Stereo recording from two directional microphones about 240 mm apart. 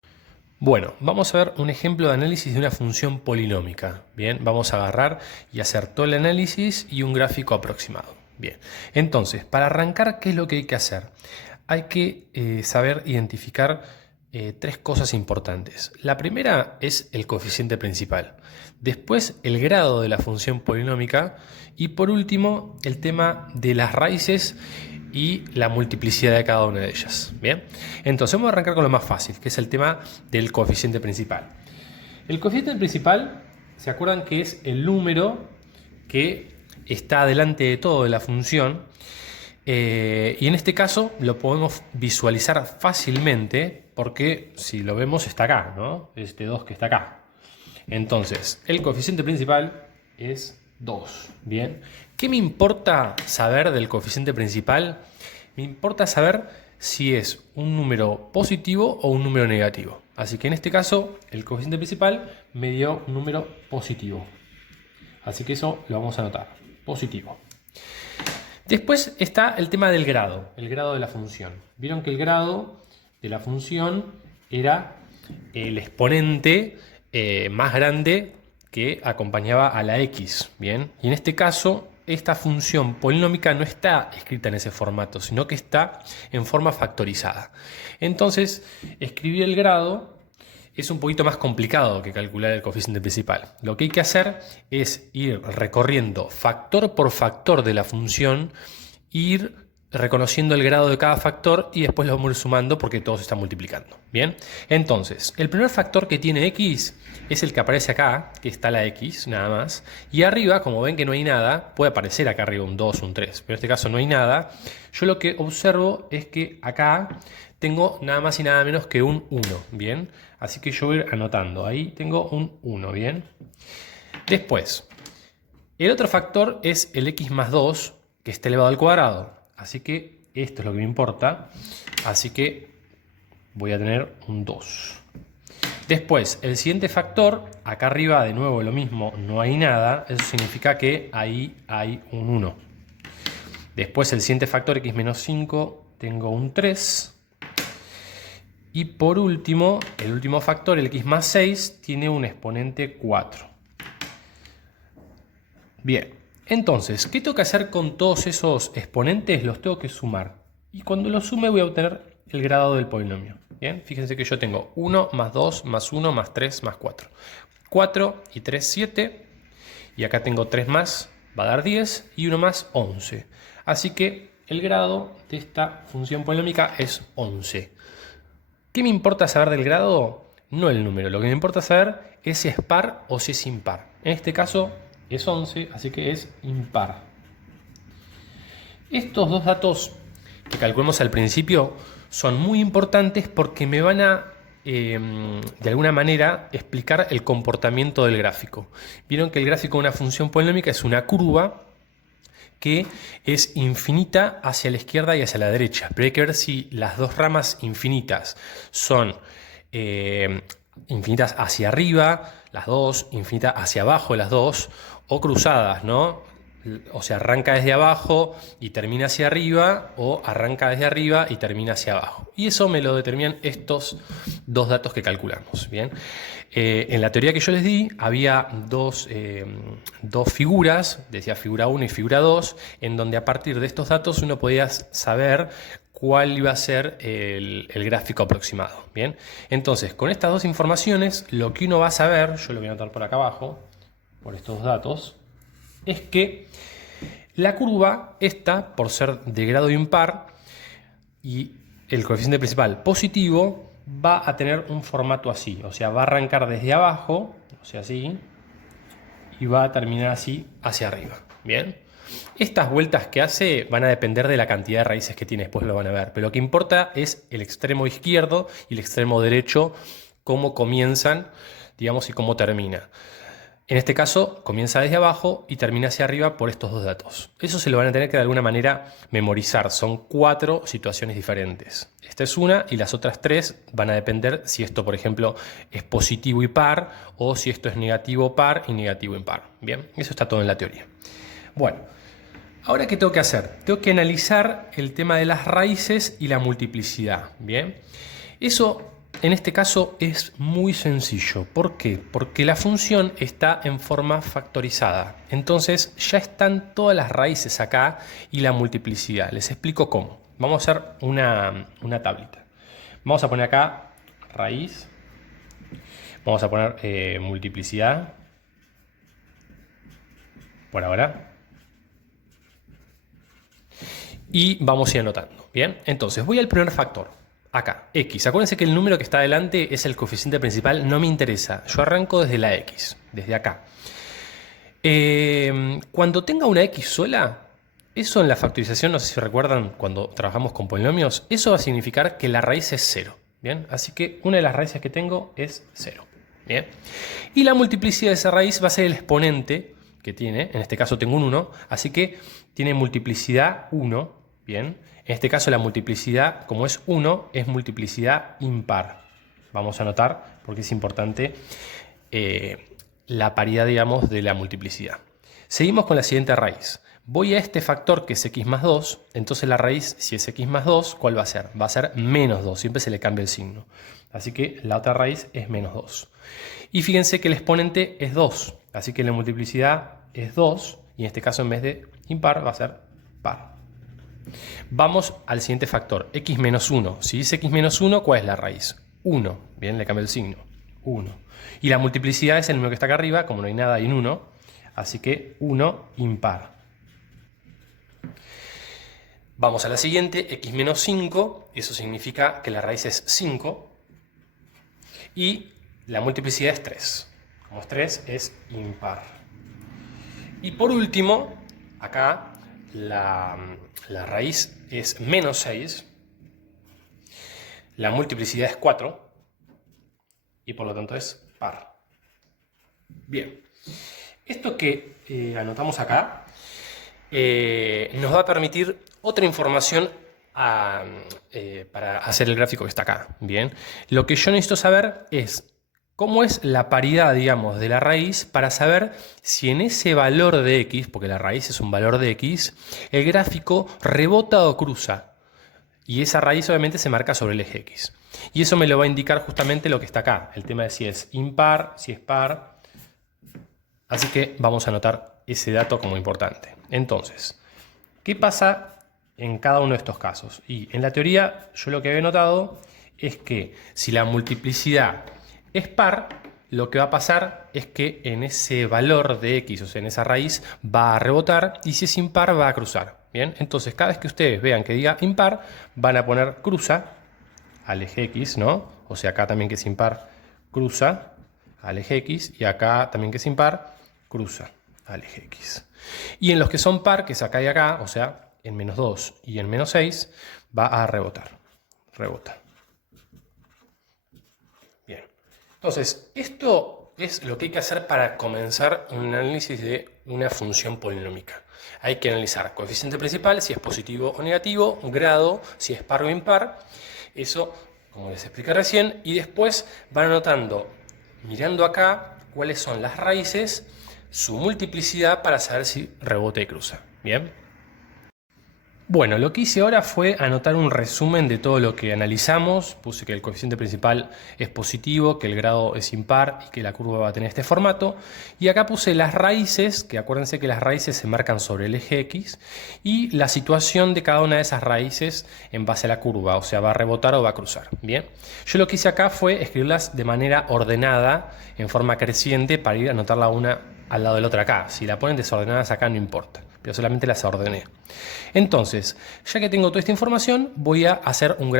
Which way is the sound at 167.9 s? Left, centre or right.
Left.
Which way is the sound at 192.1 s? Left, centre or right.
Left.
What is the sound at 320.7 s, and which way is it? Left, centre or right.
Speech, left.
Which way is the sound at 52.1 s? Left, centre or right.
Left.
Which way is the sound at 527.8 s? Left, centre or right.
Left.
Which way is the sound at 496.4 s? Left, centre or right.
Left.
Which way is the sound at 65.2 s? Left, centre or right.
Left.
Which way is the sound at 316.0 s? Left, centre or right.
Left.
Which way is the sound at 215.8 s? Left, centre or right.
Left.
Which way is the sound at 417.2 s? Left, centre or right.
Left.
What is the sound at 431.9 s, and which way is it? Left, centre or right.
Speech, left.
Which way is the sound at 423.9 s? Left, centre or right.
Left.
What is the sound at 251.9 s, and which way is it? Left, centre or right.
Speech, left.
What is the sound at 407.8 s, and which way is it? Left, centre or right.
Speech, left.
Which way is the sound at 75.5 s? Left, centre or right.
Left.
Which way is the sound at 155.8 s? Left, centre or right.
Left.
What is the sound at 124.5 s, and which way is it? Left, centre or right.
Speech, left.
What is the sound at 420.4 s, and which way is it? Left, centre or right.
Speech, left.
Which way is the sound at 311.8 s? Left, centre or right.
Left.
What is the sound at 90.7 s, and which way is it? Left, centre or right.
Speech, left.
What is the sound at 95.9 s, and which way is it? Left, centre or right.
A man's voice, left.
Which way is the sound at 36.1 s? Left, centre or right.
Left.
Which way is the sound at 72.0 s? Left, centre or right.
Centre.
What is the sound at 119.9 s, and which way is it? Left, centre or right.
Speech, left.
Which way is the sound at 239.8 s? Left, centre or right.
Left.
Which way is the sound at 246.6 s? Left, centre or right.
Left.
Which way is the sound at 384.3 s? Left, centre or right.
Left.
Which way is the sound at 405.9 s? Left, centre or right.
Left.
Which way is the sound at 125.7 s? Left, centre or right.
Left.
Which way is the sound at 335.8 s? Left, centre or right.
Left.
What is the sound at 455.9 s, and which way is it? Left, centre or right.
A man's voice, left.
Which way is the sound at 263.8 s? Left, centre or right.
Left.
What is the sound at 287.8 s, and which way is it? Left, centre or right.
Speech, left.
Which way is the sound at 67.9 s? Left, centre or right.
Left.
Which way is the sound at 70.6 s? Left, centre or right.
Left.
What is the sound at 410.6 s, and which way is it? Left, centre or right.
Speech, left.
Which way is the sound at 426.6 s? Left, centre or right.
Left.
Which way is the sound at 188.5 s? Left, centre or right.
Left.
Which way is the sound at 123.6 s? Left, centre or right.
Left.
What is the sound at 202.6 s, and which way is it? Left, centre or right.
Speech, left.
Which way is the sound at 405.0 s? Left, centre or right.
Left.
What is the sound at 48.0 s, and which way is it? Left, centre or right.
Speech, left.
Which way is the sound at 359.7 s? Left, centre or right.
Left.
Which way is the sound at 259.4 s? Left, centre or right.
Left.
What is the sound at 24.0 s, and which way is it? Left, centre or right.
Speech, left.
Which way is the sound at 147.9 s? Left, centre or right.
Left.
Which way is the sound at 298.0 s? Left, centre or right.
Left.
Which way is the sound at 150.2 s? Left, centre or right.
Left.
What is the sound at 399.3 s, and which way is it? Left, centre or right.
Speech, left.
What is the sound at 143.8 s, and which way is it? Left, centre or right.
Speech, left.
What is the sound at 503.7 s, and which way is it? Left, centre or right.
Speech, left.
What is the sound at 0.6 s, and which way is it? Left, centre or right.
Speech, left.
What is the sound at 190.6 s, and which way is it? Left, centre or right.
Speech, left.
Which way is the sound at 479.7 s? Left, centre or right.
Left.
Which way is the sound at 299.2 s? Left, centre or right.
Left.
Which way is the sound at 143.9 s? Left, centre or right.
Left.